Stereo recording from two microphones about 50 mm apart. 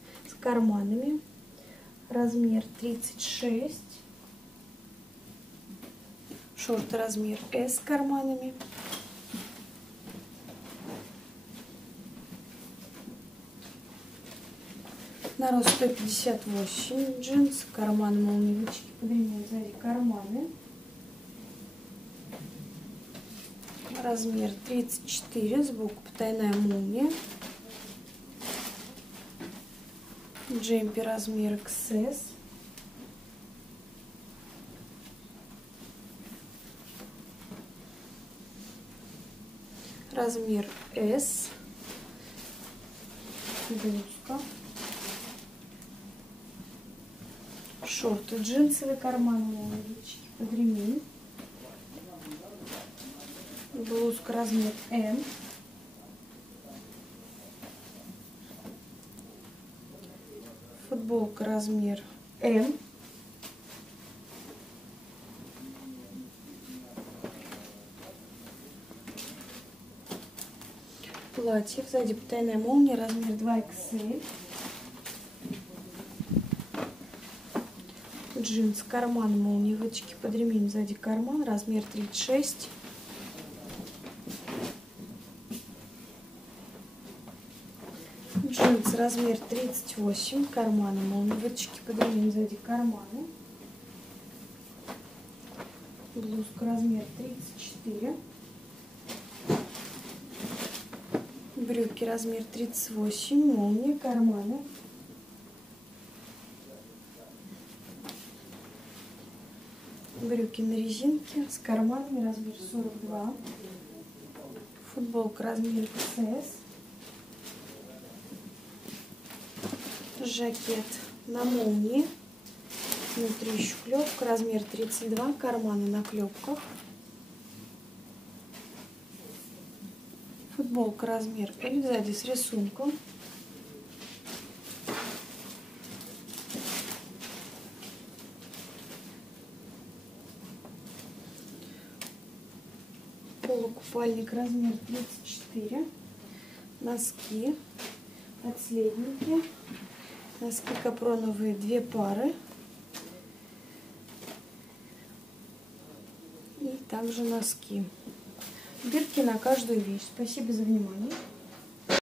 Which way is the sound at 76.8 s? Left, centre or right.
Centre.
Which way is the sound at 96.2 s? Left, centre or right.
Centre.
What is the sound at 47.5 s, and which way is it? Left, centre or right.
Speech, centre.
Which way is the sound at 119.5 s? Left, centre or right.
Centre.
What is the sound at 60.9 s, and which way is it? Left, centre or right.
A woman's voice, centre.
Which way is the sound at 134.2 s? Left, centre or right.
Centre.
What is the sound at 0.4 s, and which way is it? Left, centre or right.
A woman's voice, centre.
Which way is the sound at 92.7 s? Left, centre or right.
Centre.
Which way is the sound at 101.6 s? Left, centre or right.
Centre.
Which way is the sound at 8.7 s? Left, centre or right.
Centre.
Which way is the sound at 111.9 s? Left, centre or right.
Centre.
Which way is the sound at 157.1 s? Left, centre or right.
Centre.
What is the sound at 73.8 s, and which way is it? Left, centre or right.
A woman's voice, centre.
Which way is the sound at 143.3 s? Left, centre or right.
Centre.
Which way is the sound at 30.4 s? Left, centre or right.
Centre.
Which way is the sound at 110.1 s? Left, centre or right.
Centre.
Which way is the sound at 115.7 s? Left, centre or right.
Centre.